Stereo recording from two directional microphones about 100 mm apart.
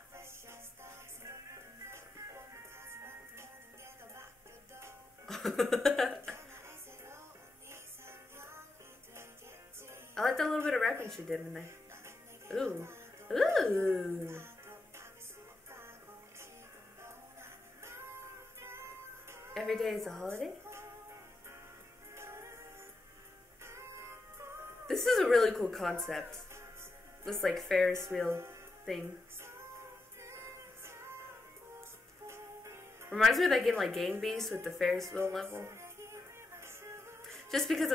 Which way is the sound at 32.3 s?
25° right (ahead or behind).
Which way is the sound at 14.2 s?
25° right (ahead or behind).